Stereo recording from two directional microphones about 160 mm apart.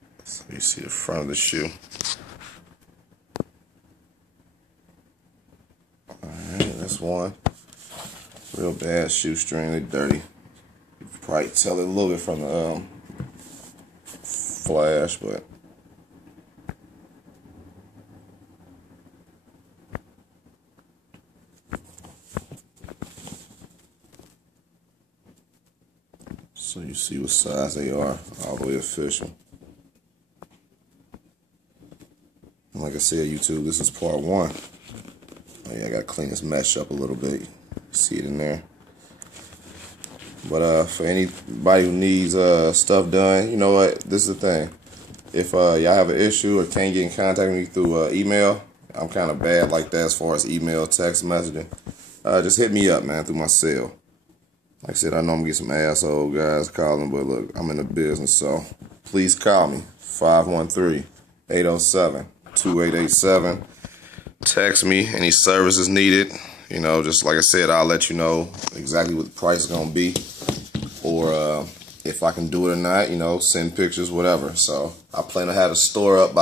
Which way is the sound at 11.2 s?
15° right (ahead or behind).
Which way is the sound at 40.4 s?
25° right (ahead or behind).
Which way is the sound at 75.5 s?
15° right (ahead or behind).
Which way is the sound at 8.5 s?
15° right (ahead or behind).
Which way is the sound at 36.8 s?
25° right (ahead or behind).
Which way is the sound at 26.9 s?
15° right (ahead or behind).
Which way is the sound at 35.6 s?
30° right (ahead or behind).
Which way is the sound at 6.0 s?
15° right (ahead or behind).